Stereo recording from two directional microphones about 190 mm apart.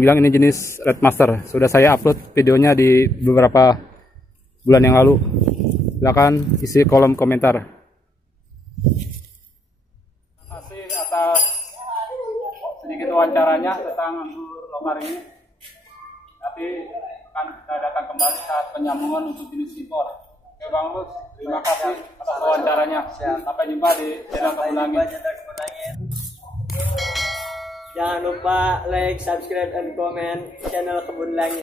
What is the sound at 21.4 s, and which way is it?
Speech, 10° left (ahead or behind).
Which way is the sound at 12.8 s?
15° left (ahead or behind).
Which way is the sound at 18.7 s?
20° left (ahead or behind).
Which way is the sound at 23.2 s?
Centre (ahead or behind).